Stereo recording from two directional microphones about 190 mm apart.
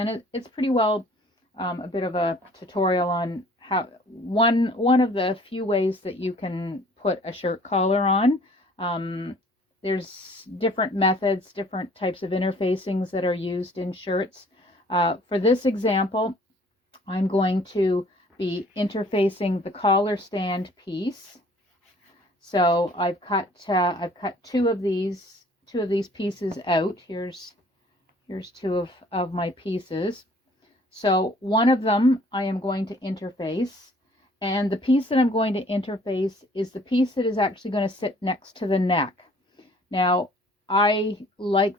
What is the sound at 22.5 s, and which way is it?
Speech, 25° left (ahead or behind).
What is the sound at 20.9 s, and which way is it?
Writing, 20° left (ahead or behind).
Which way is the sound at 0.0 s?
30° left (ahead or behind).